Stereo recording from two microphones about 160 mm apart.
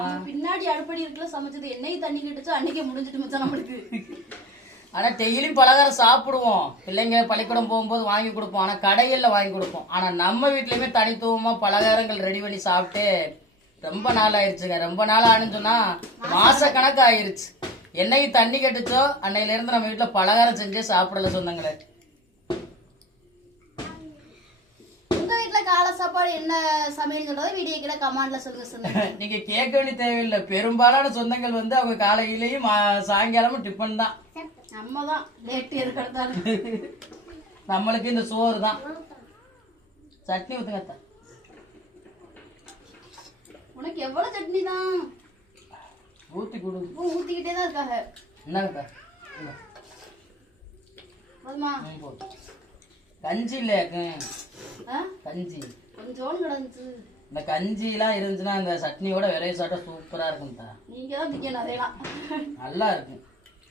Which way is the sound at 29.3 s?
20° left (ahead or behind).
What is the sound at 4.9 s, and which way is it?
Speech, 20° left (ahead or behind).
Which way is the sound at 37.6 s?
15° left (ahead or behind).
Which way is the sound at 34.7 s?
20° right (ahead or behind).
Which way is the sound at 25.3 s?
20° right (ahead or behind).